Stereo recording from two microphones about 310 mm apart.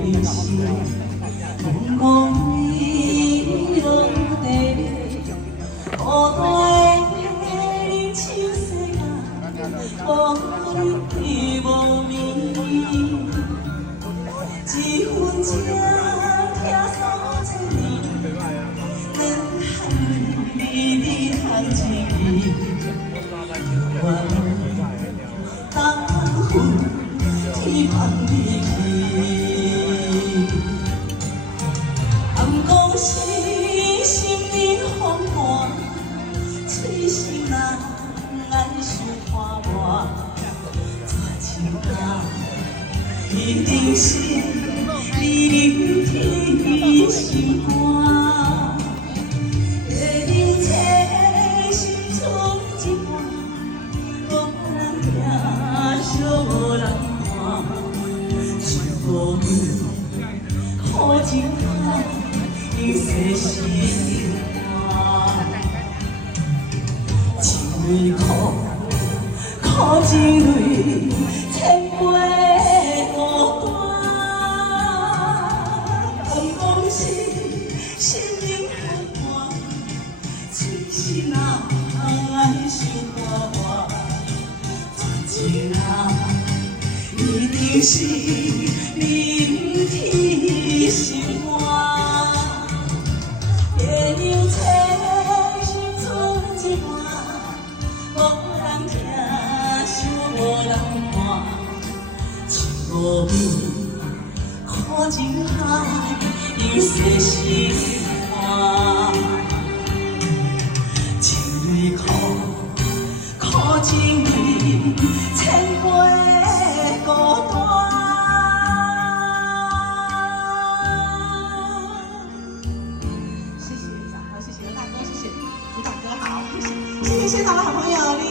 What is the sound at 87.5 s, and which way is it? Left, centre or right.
Music, left.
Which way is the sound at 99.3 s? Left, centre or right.
Left.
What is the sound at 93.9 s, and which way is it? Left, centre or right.
Music, centre.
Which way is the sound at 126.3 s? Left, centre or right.
Right.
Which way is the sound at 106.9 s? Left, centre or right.
Centre.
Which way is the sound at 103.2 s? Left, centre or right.
Centre.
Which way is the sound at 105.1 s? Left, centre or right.
Centre.